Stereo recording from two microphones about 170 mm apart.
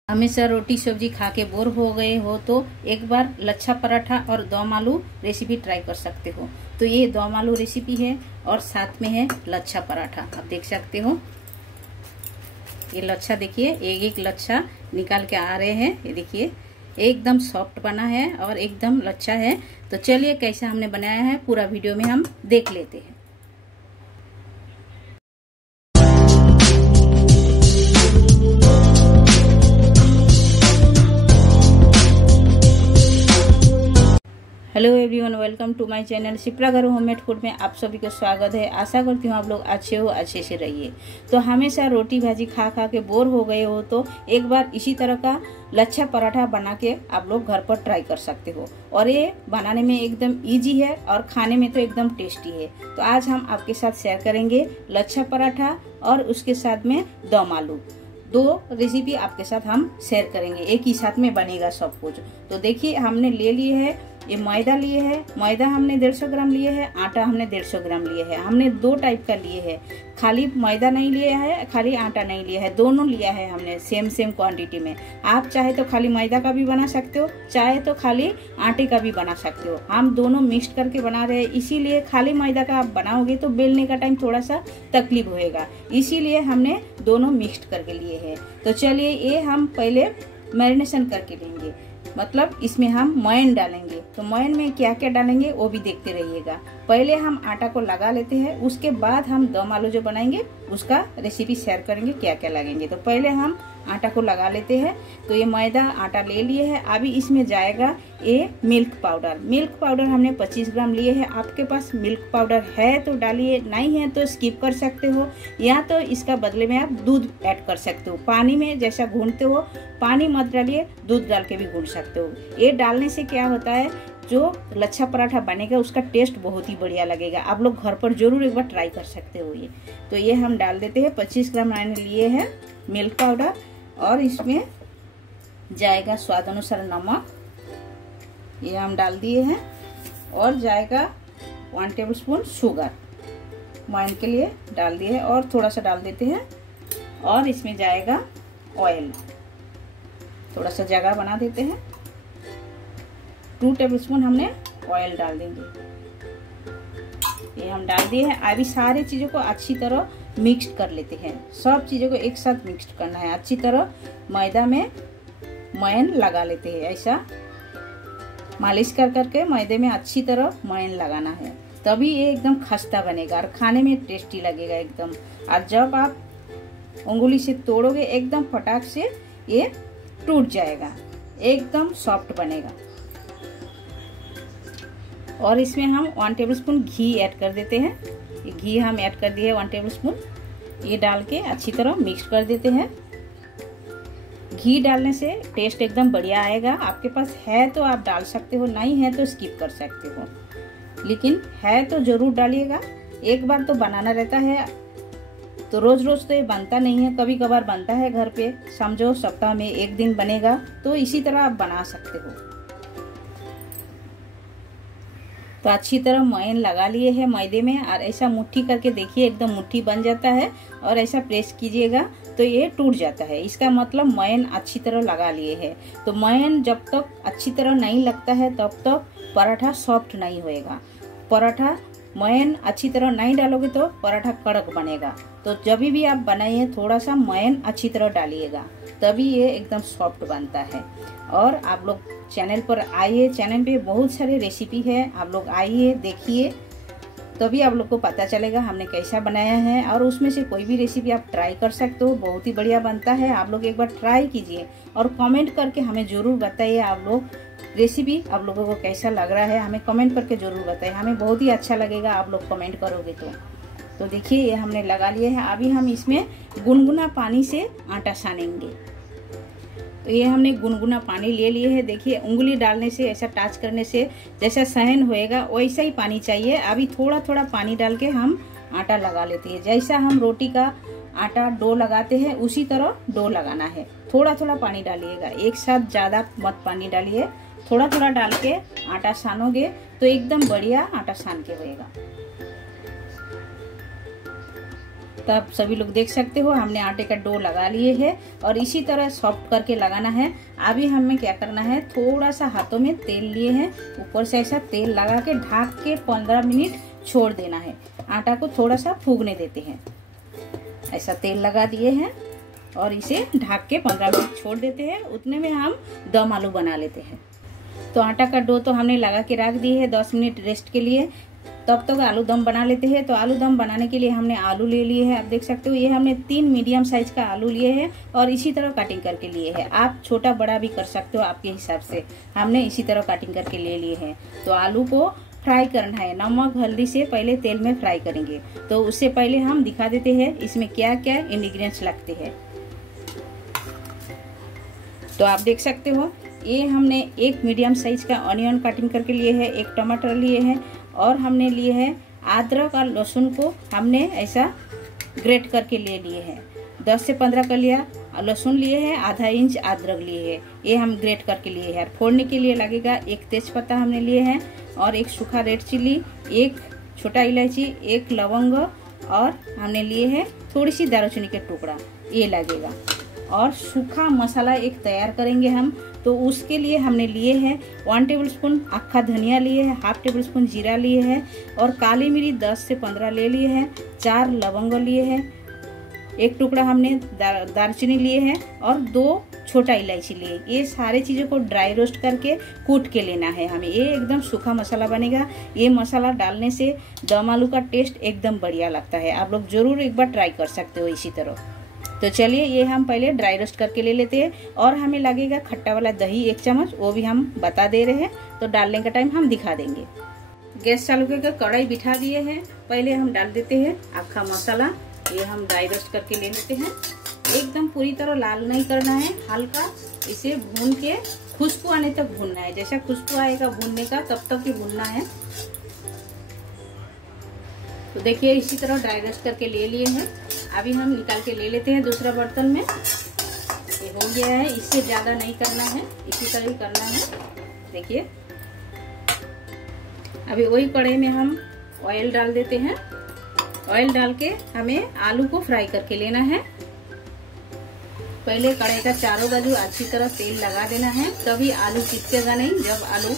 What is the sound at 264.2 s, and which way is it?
A woman's voice, 50° right (ahead or behind).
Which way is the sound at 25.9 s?
Centre (ahead or behind).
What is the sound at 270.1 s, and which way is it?
A woman's voice, 55° right (ahead or behind).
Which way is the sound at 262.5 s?
55° right (ahead or behind).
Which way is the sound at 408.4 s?
35° right (ahead or behind).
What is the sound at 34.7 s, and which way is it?
A woman's voice, 40° right (ahead or behind).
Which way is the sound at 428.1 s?
60° right (ahead or behind).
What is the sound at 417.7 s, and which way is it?
A woman's voice, 65° right (ahead or behind).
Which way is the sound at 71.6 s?
45° right (ahead or behind).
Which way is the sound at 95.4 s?
50° right (ahead or behind).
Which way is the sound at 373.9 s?
50° right (ahead or behind).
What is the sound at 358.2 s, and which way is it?
Speech, 50° right (ahead or behind).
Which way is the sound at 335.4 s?
45° right (ahead or behind).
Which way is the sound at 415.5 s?
60° right (ahead or behind).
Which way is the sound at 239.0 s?
50° right (ahead or behind).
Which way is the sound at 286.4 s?
50° right (ahead or behind).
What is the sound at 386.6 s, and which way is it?
A woman's voice, 50° right (ahead or behind).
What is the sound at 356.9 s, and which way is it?
A woman's voice, 50° right (ahead or behind).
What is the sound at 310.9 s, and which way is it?
A woman's voice, 50° right (ahead or behind).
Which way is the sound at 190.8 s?
50° right (ahead or behind).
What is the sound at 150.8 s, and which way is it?
Speech, 55° right (ahead or behind).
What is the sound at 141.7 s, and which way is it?
Speech, 50° right (ahead or behind).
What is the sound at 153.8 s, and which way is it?
Speech, 55° right (ahead or behind).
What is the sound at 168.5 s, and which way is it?
A woman's voice, 55° right (ahead or behind).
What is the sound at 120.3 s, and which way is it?
Speech, 45° right (ahead or behind).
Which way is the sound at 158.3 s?
50° right (ahead or behind).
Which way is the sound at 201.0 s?
55° right (ahead or behind).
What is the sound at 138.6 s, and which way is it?
A woman's voice, 60° right (ahead or behind).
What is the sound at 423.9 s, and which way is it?
A woman's voice, 60° right (ahead or behind).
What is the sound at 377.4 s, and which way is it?
Speech, 50° right (ahead or behind).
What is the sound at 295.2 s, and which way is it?
A woman's voice, 50° right (ahead or behind).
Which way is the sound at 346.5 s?
55° right (ahead or behind).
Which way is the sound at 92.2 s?
50° right (ahead or behind).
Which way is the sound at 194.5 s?
50° right (ahead or behind).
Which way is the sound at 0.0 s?
55° right (ahead or behind).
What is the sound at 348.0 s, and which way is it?
A woman's voice, 50° right (ahead or behind).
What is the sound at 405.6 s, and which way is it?
A woman's voice, 40° right (ahead or behind).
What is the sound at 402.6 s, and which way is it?
A woman's voice, 45° right (ahead or behind).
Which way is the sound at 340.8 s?
50° right (ahead or behind).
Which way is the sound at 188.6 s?
50° right (ahead or behind).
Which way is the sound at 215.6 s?
50° right (ahead or behind).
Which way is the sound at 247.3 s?
50° right (ahead or behind).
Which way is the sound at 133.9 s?
60° right (ahead or behind).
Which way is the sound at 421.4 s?
60° right (ahead or behind).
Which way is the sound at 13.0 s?
65° right (ahead or behind).